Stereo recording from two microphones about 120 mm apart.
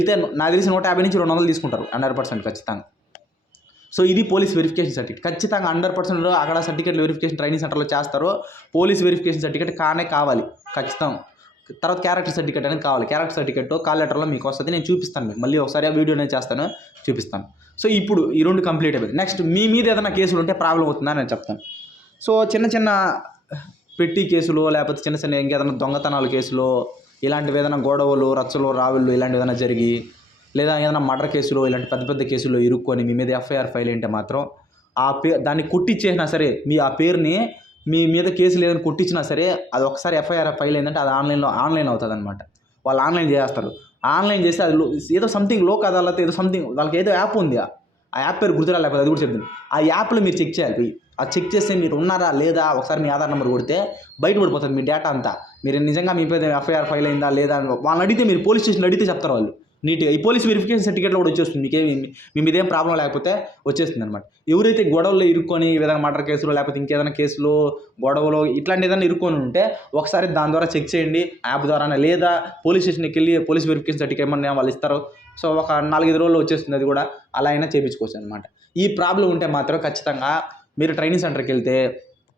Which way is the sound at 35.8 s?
10° left (ahead or behind).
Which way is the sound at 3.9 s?
20° left (ahead or behind).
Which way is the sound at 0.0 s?
25° left (ahead or behind).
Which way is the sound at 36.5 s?
30° left (ahead or behind).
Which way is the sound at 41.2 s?
30° left (ahead or behind).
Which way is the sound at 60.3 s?
15° left (ahead or behind).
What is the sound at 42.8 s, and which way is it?
Speech, 20° left (ahead or behind).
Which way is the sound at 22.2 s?
15° right (ahead or behind).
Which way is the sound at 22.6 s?
5° left (ahead or behind).